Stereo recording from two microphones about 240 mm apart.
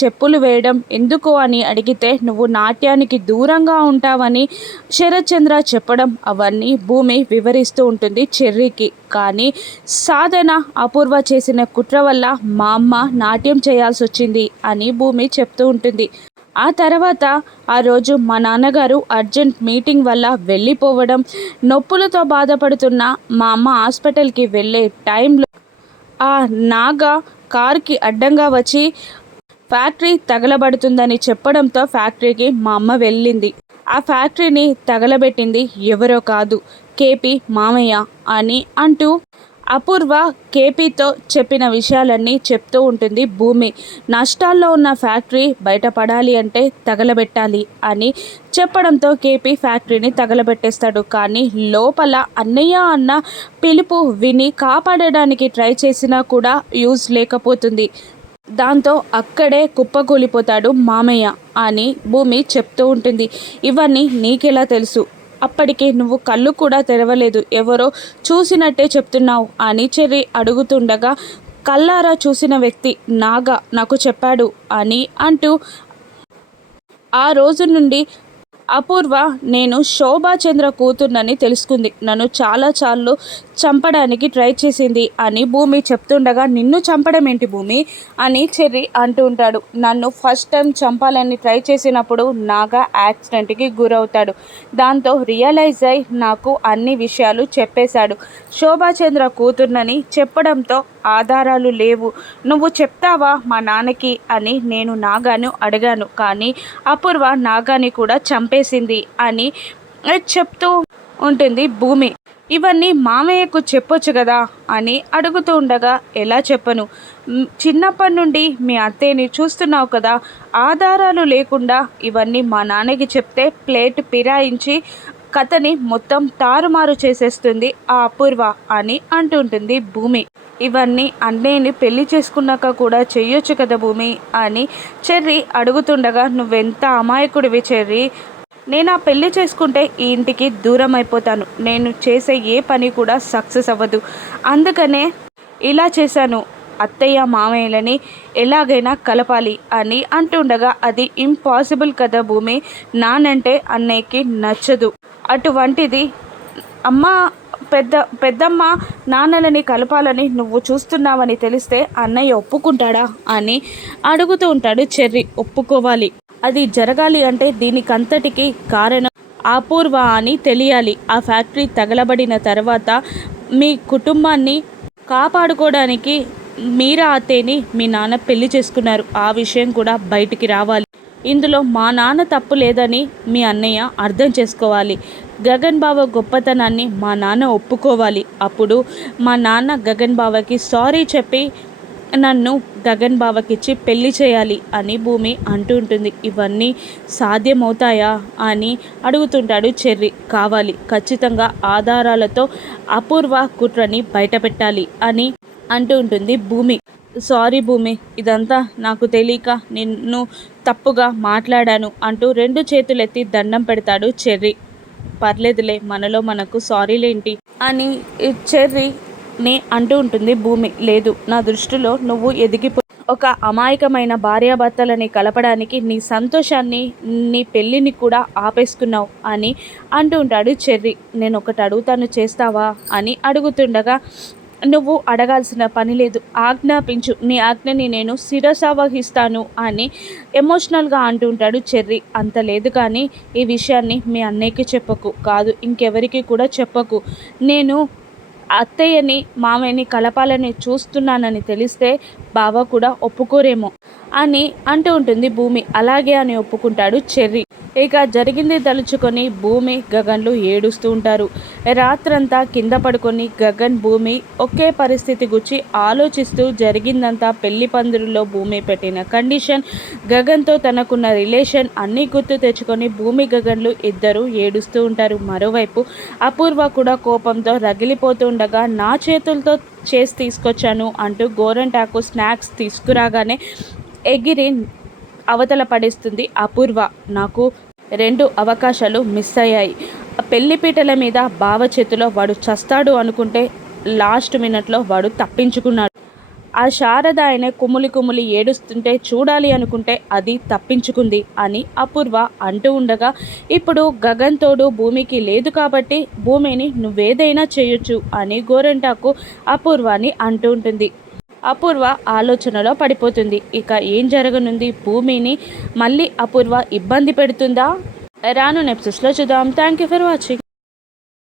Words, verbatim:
స్టెప్పులు వేయడం ఎందుకు అని అడిగితే నువ్వు నాట్యానికి దూరంగా ఉంటావని శరత్ చంద్ర చెప్పడం అవన్నీ భూమి వివరిస్తూ ఉంటుంది చెర్రీకి. కానీ సాధన అపూర్వ చేసిన కుట్ర వల్ల మా అమ్మ నాట్యం చేయాల్సి వచ్చింది అని భూమి చెప్తూ ఉంటుంది. ఆ తర్వాత ఆ రోజు మా నాన్నగారు అర్జెంట్ మీటింగ్ వల్ల వెళ్ళిపోవడం, నొప్పులతో బాధపడుతున్న మా అమ్మ హాస్పిటల్కి వెళ్ళే టైంలో ఆ నాగ కార్కి అడ్డంగా వచ్చి ఫ్యాక్టరీ తగలబడుతుందని చెప్పడంతో ఫ్యాక్టరీకి మా అమ్మ వెళ్ళింది. ఆ ఫ్యాక్టరీని తగలబెట్టింది ఎవరో కాదు, కేపీ మామయ్య అని అంటూ అపూర్వ కేపీతో చెప్పిన విషయాలన్నీ చెప్తూ ఉంటుంది భూమి. నష్టాల్లో ఉన్న ఫ్యాక్టరీ బయటపడాలి అంటే తగలబెట్టాలి అని చెప్పడంతో కేపీ ఫ్యాక్టరీని తగలబెట్టేస్తాడు. కానీ లోపల అన్నయ్య అన్న పిలుపు విని కాపాడడానికి ట్రై చేసినా కూడా యూజ్ లేకపోతుంది. దాంతో అక్కడే కుప్పకూలిపోతాడు మామయ్య అని భూమి చెప్తూ ఉంటుంది. ఇవన్నీ నీకెలా తెలుసు? అప్పటికి నువ్వు కళ్ళు కూడా తెరవలేదు, ఎవరో చూసినట్టే చెప్తున్నావు అని చెర్రీ అడుగుతుండగా కళ్ళారా చూసిన వ్యక్తి నాగా నాకు చెప్పాడు అని అంటూ ఆ రోజు నుండి అపూర్వ నేను శోభాచంద్ర కూతుర్నని తెలుసుకుంది, నన్ను చాలా చాలు చంపడానికి ట్రై చేసింది అని భూమి చెప్తుండగా నిన్ను చంపడం ఏంటి భూమి అని చెర్రీ అంటూ ఉంటాడు. నన్ను ఫస్ట్ టైం చంపాలని ట్రై చేసినప్పుడు నాగా యాక్సిడెంట్కి గురవుతాడు. దాంతో రియలైజ్ అయి నాకు అన్ని విషయాలు చెప్పేశాడు. శోభాచంద్ర కూతుర్నని చెప్పడంతో ఆధారాలు లేవు, నువ్వు చెప్తావా మా నాన్నకి అని నేను నాగాను అడిగాను. కానీ అపూర్వ నాగాని కూడా చంపేసింది అని చెప్తూ ఉంటుంది భూమి. ఇవన్నీ మామయ్యకు చెప్పొచ్చు కదా అని అడుగుతూ ఉండగా ఎలా చెప్పను, చిన్నప్పటి నుండి మీ అత్తయ్యని చూస్తున్నావు కదా, ఆధారాలు లేకుండా ఇవన్నీ మా నాన్నకి చెప్తే ప్లేట్ పిరాయించి కథని మొత్తం తారుమారు చేసేస్తుంది ఆ అపూర్వ అని అంటుంటుంది భూమి. ఇవన్నీ అన్నయ్యని పెళ్లి చేసుకున్నాక కూడా చెయ్యొచ్చు కదా భూమి అని చెర్రీ అడుగుతుండగా నువ్వెంత అమాయకుడివి చెర్రీ, నేను ఆ పెళ్లి చేసుకుంటే ఈ ఇంటికి దూరం అయిపోతాను, నేను చేసే ఏ పని కూడా సక్సెస్ అవ్వదు, అందుకనే ఇలా చేశాను, అత్తయ్య మామయ్యలని ఎలాగైనా కలపాలి అని అంటుండగా అది ఇంపాసిబుల్ కదా భూమి, నానంటే అన్నయ్యకి నచ్చదు, అటువంటిది అమ్మ పెద్ద పెద్దమ్మ నాన్నలని కలపాలని నువ్వు చూస్తున్నావని తెలిస్తే అన్నయ్య ఒప్పుకుంటాడా అని అడుగుతూ ఉంటాడు చెర్రీ. ఒప్పుకోవాలి, అది జరగాలి అంటే దీనికంతటికి కారణం అపూర్వ అని తెలియాలి. ఆ ఫ్యాక్టరీ తగలబడిన తర్వాత మీ కుటుంబాన్ని కాపాడుకోవడానికి మీరా అత్తేని మీ నాన్న పెళ్లి చేసుకున్నారు. ఆ విషయం కూడా బయటికి రావాలి. ఇందులో మా నాన్న తప్పు లేదని మీ అన్నయ్య అర్థం చేసుకోవాలి. గగన్ బావ గొప్పతనాన్ని మా నాన్న ఒప్పుకోవాలి. అప్పుడు మా నాన్న గగన్ బావకి సారీ చెప్పి నన్ను గగన్ బావకిచ్చి పెళ్లి చేయాలి అని భూమి అంటూ ఉంటుంది. ఇవన్నీ సాధ్యమవుతాయా అని అడుగుతుంటాడు చెర్రీ. కావాలి, ఖచ్చితంగా ఆధారాలతో అపూర్వ కుట్రని బయటపెట్టాలి అని అంటూ ఉంటుంది భూమి. సారీ భూమి, ఇదంతా నాకు తెలియక నిన్ను తప్పుగా మాట్లాడాను అంటూ రెండు చేతులెత్తి దండం పెడతాడు చెర్రీ. పర్లేదులే, మనలో మనకు సారీలేంటి అని చెర్రీని అంటూ ఉంటుంది భూమి. లేదు, నా దృష్టిలో నువ్వు ఎదిగిపో ఒక అమాయకమైన భార్యాభర్తలని కలపడానికి నీ సంతోషాన్ని నీ పెళ్ళిని కూడా ఆపేసుకున్నావు అని అంటూ ఉంటాడు చెర్రీ. నేను ఒకటి అడుగుతాను, చేస్తావా అని అడుగుతుండగా నువ్వు అడగాల్సిన పని లేదు, ఆజ్ఞాపించు, నీ ఆజ్ఞని నేను శిరసావహిస్తాను అని ఎమోషనల్గా అంటూ ఉంటాడు చెర్రీ. అంత లేదు కానీ ఈ విషయాన్ని మీ అన్నయ్యకి చెప్పకు, కాదు ఇంకెవరికి కూడా చెప్పకు. నేను అత్తయ్యని మామయ్యని కలపాలని చూస్తున్నానని తెలిస్తే బావ కూడా ఒప్పుకోరేమో అని అంటూ ఉంటుంది భూమి. అలాగే అని ఒప్పుకుంటాడు చెర్రీ. ఇక జరిగింది తలుచుకొని భూమి గగన్లు ఏడుస్తూ ఉంటారు. రాత్రంతా కింద పడుకొని గగన్ భూమి ఒకే పరిస్థితి గురించి ఆలోచిస్తూ జరిగిందంతా పెళ్లి పందిరిలో భూమి పెట్టిన కండిషన్, గగన్తో తనకున్న రిలేషన్ అన్నీ గుర్తు తెచ్చుకొని భూమి గగన్లు ఇద్దరు ఏడుస్తూ ఉంటారు. మరోవైపు అపూర్వ కూడా కోపంతో రగిలిపోతుండగా నా చేతులతో చేసి తీసుకొచ్చాను అంటూ గోరంటాకు స్నాక్స్ తీసుకురాగానే ఎగిరి అవతల పడేస్తుంది అపూర్వ. నాకు రెండు అవకాశాలు మిస్ అయ్యాయి. పెళ్లిపీటల మీద బావ చేతిలో వాడు చస్తాడు అనుకుంటే లాస్ట్ మినిట్లో వాడు తప్పించుకున్నాడు. ఆ శారద ఆయన కుమ్ములి కుమ్ములి ఏడుస్తుంటే చూడాలి అనుకుంటే అది తప్పించుకుంది అని అపూర్వ అంటూ ఉండగా ఇప్పుడు గగన్ తోడు భూమికి లేదు కాబట్టి భూమిని నువ్వేదైనా చేయొచ్చు అని గోరంటాకు అపూర్వాని అంటూ ఉంటుంది. అపూర్వ ఆలోచనలో పడిపోతుంది. ఇక ఏం జరగనుంది? భూమిని మళ్ళీ అపూర్వ ఇబ్బంది పెడుతుందా? రాను ఎపిసోడ్స్లో చూద్దాం. Thank you for watching.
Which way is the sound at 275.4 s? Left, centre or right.
Centre.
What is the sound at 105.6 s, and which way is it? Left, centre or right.
A woman's voice, centre.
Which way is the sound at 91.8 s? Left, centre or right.
Centre.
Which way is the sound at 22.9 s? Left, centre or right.
Centre.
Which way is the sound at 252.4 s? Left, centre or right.
Centre.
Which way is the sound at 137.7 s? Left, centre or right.
Centre.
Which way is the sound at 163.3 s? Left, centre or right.
Centre.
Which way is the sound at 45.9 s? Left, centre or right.
Centre.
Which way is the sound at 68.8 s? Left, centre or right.
Centre.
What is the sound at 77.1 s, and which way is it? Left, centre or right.
A woman's voice, centre.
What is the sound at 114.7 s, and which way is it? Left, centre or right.
Speech, centre.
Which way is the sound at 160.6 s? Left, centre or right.
Centre.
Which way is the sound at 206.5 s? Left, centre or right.
Centre.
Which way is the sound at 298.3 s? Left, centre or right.
Centre.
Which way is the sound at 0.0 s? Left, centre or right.
Centre.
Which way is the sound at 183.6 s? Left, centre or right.
Centre.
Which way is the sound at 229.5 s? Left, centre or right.
Centre.